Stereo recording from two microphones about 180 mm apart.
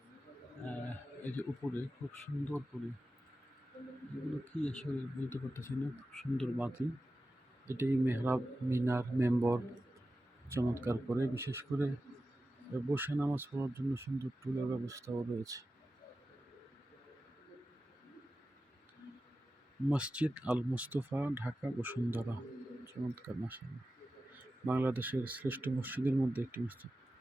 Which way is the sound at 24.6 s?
10° right (ahead or behind).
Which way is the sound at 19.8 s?
5° right (ahead or behind).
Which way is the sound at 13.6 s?
15° right (ahead or behind).